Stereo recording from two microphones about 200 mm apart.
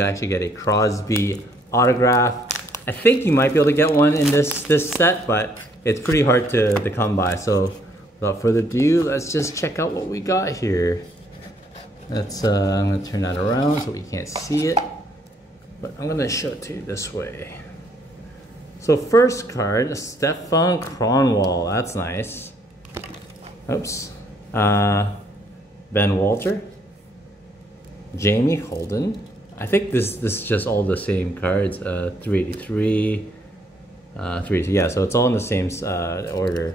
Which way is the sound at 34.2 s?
5° left (ahead or behind).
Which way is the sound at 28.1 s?
15° left (ahead or behind).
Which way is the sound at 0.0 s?
15° left (ahead or behind).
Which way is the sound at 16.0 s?
15° left (ahead or behind).